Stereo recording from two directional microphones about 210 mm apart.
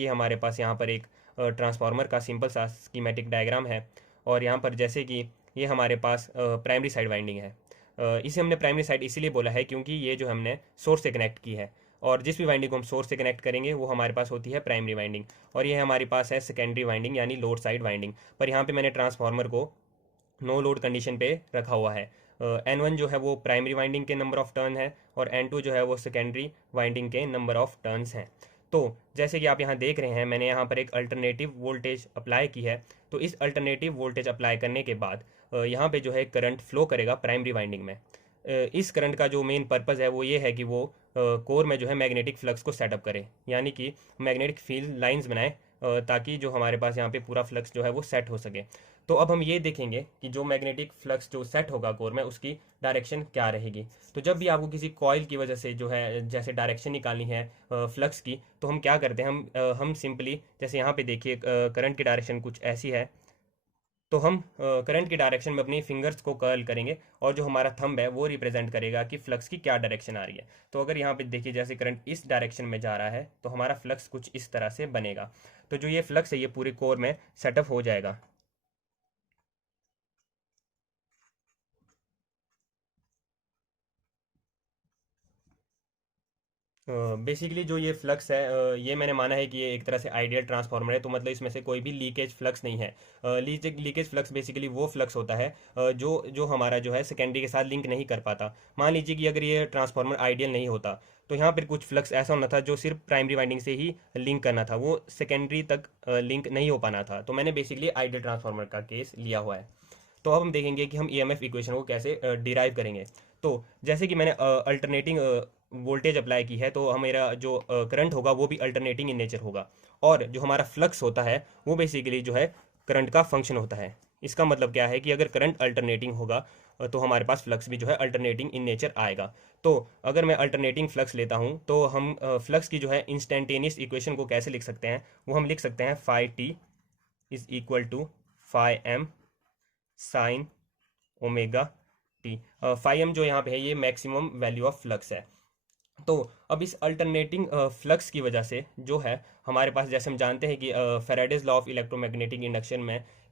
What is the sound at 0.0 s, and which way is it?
Speech, 35° right (ahead or behind).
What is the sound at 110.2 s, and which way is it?
Speech, 30° right (ahead or behind).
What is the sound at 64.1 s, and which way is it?
Speech, 40° right (ahead or behind).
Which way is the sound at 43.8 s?
35° right (ahead or behind).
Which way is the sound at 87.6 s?
20° right (ahead or behind).